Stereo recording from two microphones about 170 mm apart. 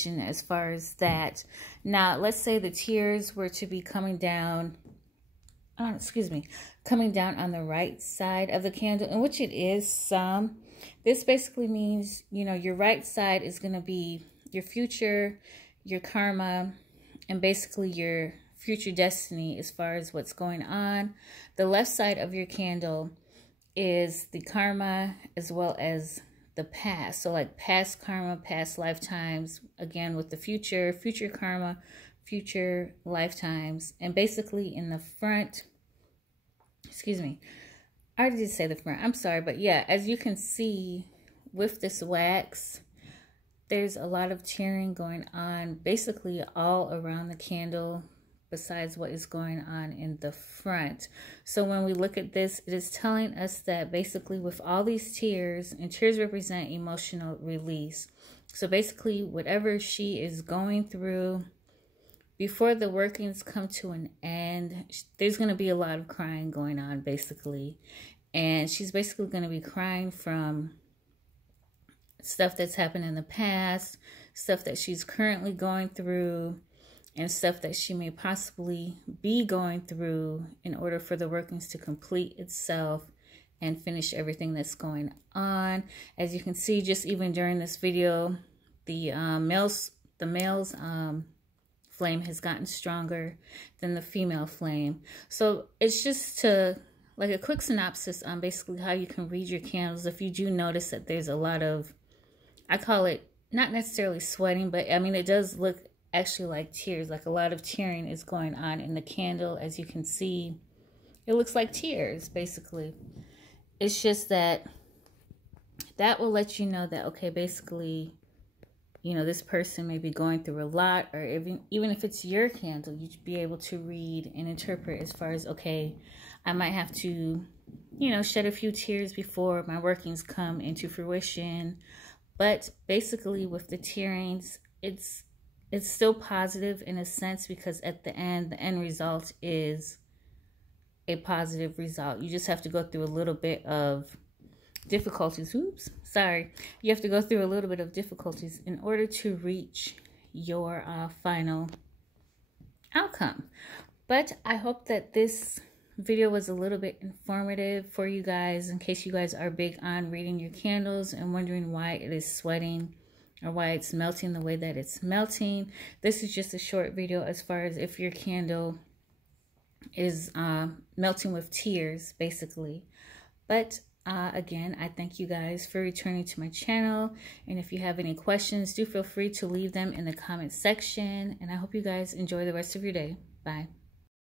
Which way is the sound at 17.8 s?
60° right (ahead or behind).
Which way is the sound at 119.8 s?
20° right (ahead or behind).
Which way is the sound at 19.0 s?
15° right (ahead or behind).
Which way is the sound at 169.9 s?
15° right (ahead or behind).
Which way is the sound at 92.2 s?
15° right (ahead or behind).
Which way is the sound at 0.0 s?
15° right (ahead or behind).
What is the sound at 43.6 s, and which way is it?
Speech, 20° right (ahead or behind).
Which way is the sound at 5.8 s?
15° right (ahead or behind).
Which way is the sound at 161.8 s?
10° right (ahead or behind).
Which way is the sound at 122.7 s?
15° right (ahead or behind).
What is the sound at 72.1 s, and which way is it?
Speech, 15° right (ahead or behind).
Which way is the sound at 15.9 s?
15° right (ahead or behind).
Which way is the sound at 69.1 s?
15° right (ahead or behind).